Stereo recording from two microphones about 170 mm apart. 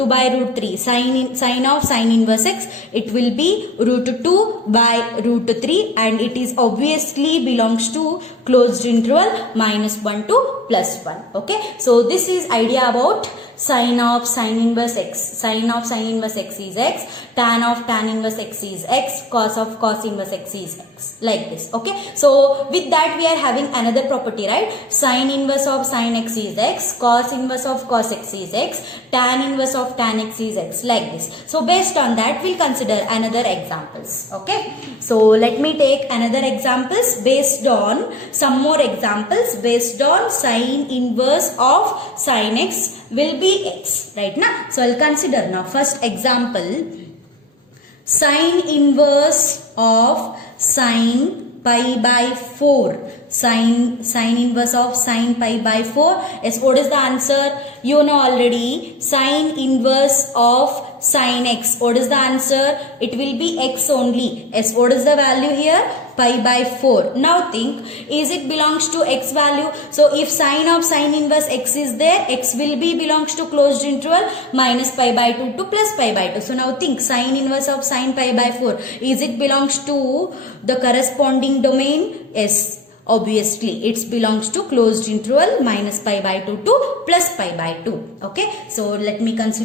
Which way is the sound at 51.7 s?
50° left (ahead or behind).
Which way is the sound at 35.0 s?
15° left (ahead or behind).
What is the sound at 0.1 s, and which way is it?
A woman's voice, 35° left (ahead or behind).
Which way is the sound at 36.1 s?
45° left (ahead or behind).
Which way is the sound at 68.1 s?
40° left (ahead or behind).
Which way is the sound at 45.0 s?
55° left (ahead or behind).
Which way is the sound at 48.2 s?
55° left (ahead or behind).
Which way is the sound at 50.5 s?
55° left (ahead or behind).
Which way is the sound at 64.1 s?
55° left (ahead or behind).